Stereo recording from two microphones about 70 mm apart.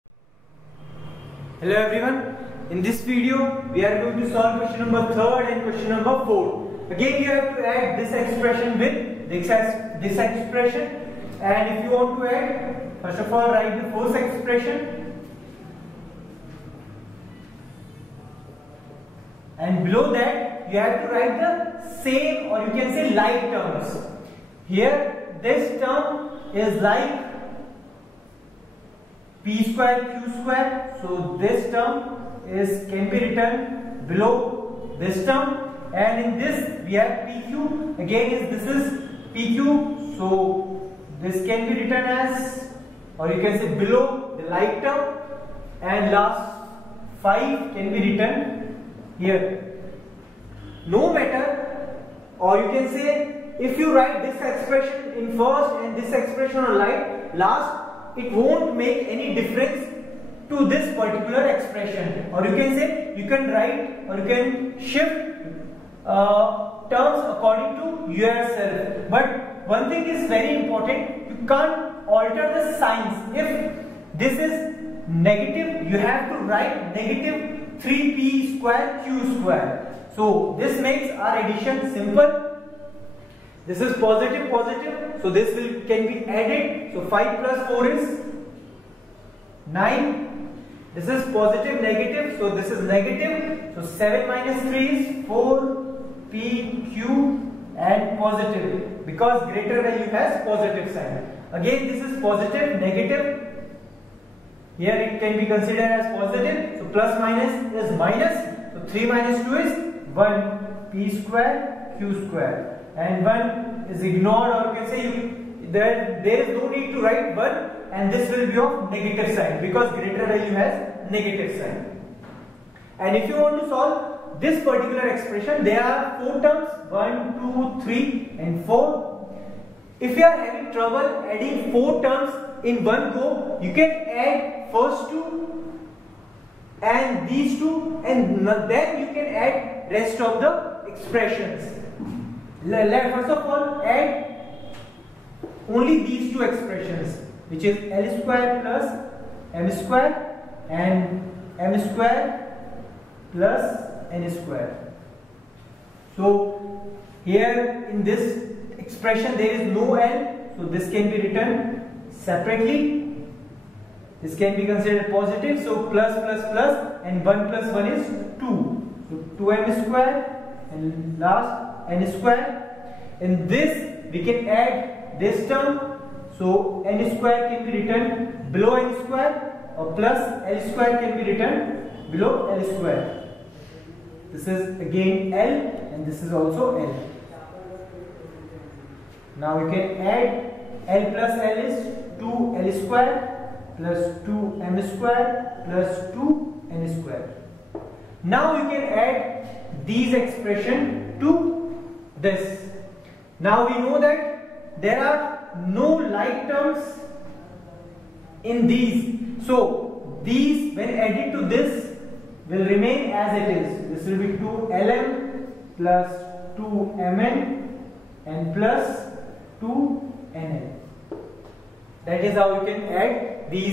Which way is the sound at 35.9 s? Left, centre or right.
Right.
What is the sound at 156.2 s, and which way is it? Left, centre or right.
A man's voice, centre.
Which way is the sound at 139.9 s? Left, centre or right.
Centre.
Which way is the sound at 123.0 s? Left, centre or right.
Right.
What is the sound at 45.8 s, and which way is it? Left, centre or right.
A man's voice, right.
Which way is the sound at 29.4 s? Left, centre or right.
Right.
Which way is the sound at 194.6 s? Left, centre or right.
Centre.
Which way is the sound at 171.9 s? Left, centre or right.
Centre.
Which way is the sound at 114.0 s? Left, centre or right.
Right.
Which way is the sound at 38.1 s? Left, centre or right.
Right.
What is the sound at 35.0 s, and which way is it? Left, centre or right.
A man's voice, right.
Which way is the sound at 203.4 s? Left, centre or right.
Centre.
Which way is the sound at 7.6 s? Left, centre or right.
Right.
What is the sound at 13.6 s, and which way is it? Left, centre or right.
Speech, right.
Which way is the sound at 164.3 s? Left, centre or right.
Centre.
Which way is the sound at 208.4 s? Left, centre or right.
Centre.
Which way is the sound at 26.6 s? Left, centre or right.
Right.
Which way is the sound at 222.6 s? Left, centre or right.
Right.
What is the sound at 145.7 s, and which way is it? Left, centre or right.
A man's voice, centre.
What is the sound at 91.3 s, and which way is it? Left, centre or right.
Speech, right.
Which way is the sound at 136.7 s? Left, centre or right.
Centre.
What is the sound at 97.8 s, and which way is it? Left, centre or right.
A man's voice, right.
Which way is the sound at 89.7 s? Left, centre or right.
Centre.